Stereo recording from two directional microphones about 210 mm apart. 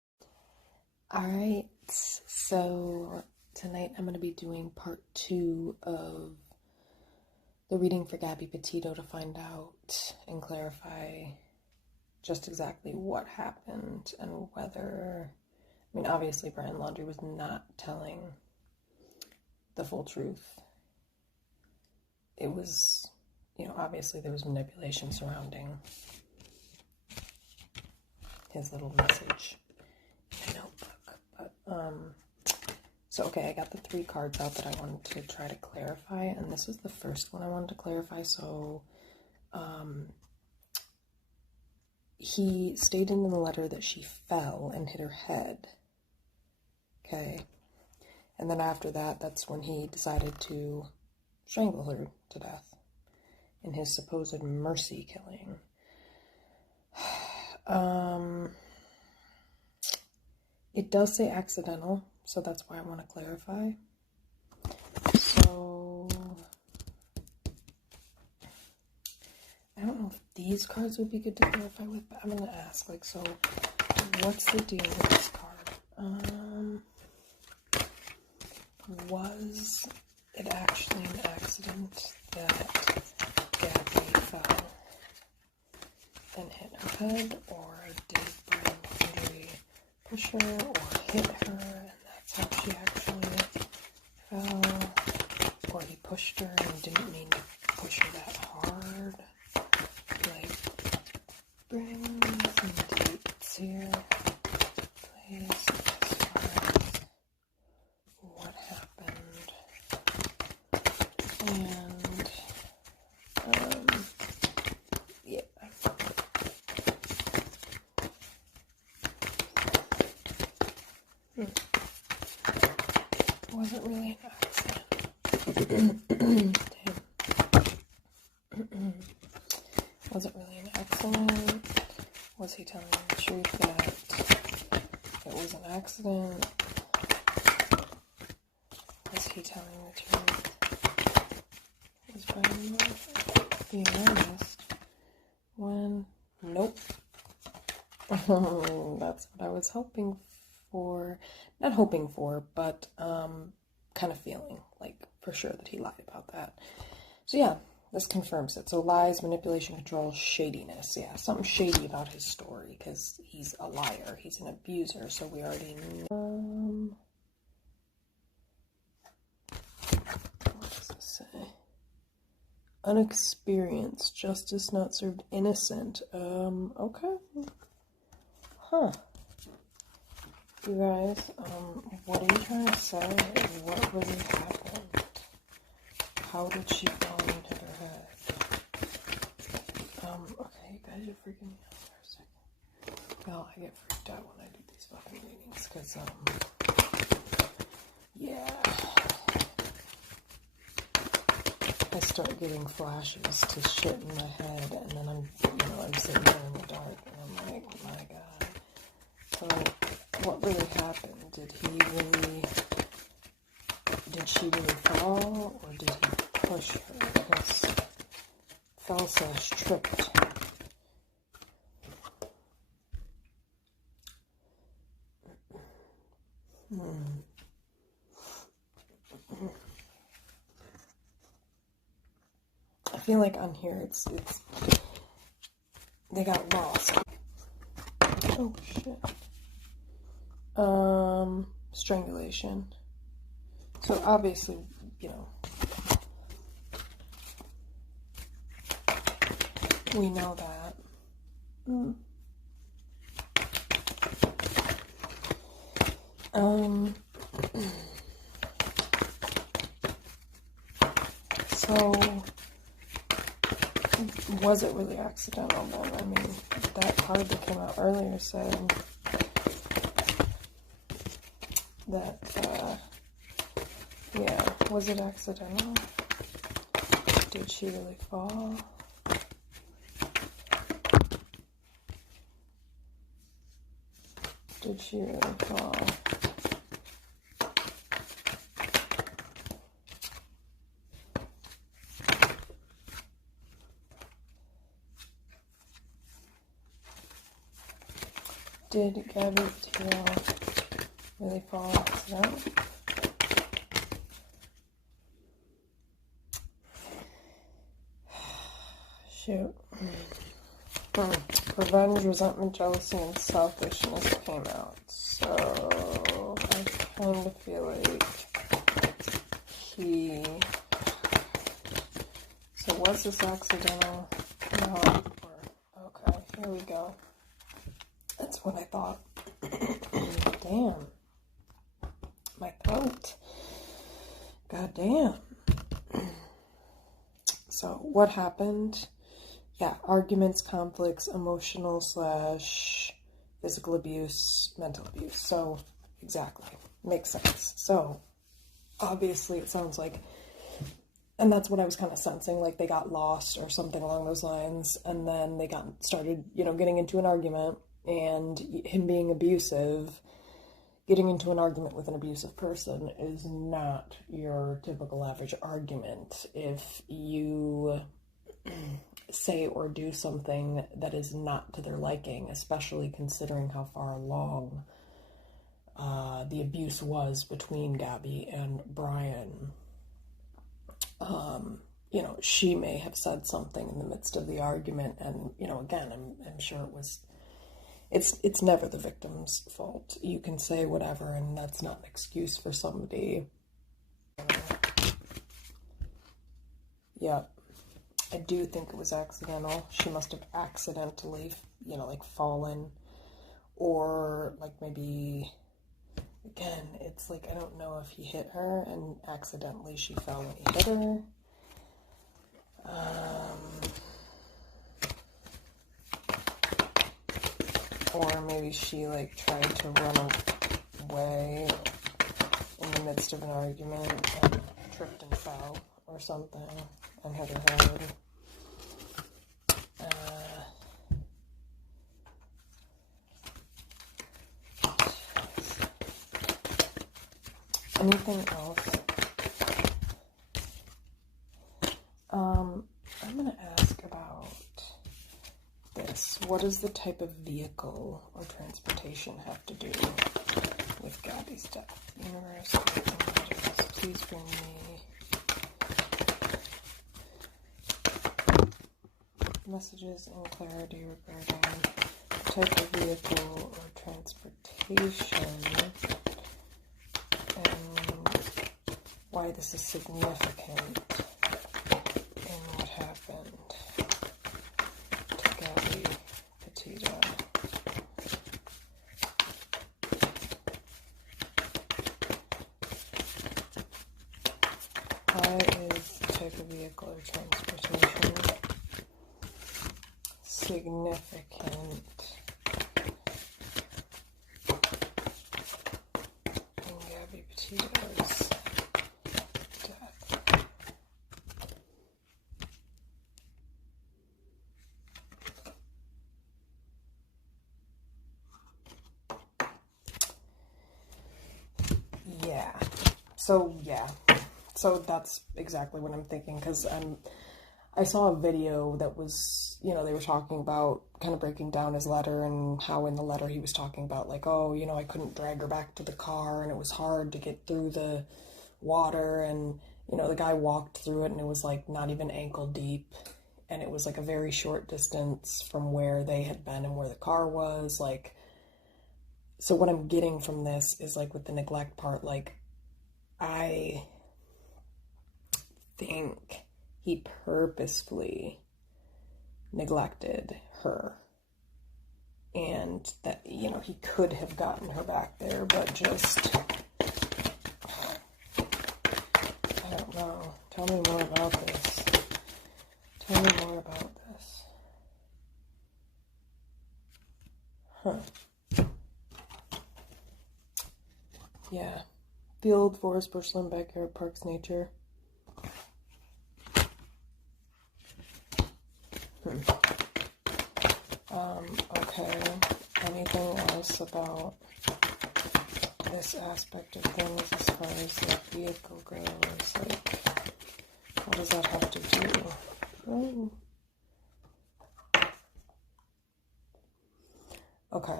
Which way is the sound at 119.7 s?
45° left (ahead or behind).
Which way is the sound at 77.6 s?
40° left (ahead or behind).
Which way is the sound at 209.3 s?
45° left (ahead or behind).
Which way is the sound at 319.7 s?
45° left (ahead or behind).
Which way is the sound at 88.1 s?
45° left (ahead or behind).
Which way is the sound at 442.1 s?
25° left (ahead or behind).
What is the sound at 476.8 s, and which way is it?
Shuffling cards, 45° left (ahead or behind).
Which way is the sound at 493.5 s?
45° left (ahead or behind).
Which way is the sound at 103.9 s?
45° left (ahead or behind).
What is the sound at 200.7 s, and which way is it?
Chopping, 50° left (ahead or behind).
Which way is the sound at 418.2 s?
25° left (ahead or behind).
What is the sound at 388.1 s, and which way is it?
Speech, 40° left (ahead or behind).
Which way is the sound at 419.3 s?
45° left (ahead or behind).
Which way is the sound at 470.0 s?
45° left (ahead or behind).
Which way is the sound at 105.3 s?
45° left (ahead or behind).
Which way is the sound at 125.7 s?
25° left (ahead or behind).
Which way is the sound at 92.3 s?
45° left (ahead or behind).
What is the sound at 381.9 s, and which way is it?
Speech, 40° left (ahead or behind).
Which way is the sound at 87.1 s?
45° left (ahead or behind).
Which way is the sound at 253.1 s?
45° left (ahead or behind).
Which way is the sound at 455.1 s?
45° left (ahead or behind).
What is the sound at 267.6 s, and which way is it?
Speech, 25° left (ahead or behind).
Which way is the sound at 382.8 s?
35° left (ahead or behind).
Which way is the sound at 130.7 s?
45° left (ahead or behind).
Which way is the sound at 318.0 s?
45° left (ahead or behind).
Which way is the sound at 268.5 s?
50° left (ahead or behind).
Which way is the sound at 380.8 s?
35° left (ahead or behind).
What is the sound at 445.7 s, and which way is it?
Power windows, 50° left (ahead or behind).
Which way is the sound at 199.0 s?
45° left (ahead or behind).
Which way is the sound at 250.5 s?
25° left (ahead or behind).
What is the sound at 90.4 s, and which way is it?
Speech, 45° left (ahead or behind).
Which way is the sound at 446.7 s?
25° left (ahead or behind).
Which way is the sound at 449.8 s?
45° left (ahead or behind).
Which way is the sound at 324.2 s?
45° left (ahead or behind).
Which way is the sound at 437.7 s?
45° left (ahead or behind).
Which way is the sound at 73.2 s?
45° left (ahead or behind).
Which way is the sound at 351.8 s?
35° left (ahead or behind).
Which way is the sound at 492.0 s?
45° left (ahead or behind).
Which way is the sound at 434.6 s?
45° left (ahead or behind).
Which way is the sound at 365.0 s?
30° left (ahead or behind).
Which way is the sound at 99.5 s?
45° left (ahead or behind).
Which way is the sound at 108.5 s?
20° left (ahead or behind).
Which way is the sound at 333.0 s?
30° left (ahead or behind).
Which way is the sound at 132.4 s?
30° left (ahead or behind).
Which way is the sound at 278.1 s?
25° left (ahead or behind).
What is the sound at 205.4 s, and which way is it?
Speech, 50° left (ahead or behind).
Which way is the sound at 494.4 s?
45° left (ahead or behind).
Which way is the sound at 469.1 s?
30° left (ahead or behind).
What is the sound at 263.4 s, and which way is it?
Chopping, 45° left (ahead or behind).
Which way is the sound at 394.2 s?
45° left (ahead or behind).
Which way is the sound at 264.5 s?
25° left (ahead or behind).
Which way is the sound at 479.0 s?
45° left (ahead or behind).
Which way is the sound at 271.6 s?
35° left (ahead or behind).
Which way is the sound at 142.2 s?
45° left (ahead or behind).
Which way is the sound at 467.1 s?
45° left (ahead or behind).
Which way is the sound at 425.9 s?
30° left (ahead or behind).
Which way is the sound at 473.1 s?
25° left (ahead or behind).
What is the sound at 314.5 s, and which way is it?
Speech, 30° left (ahead or behind).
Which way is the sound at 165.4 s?
45° left (ahead or behind).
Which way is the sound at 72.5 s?
25° left (ahead or behind).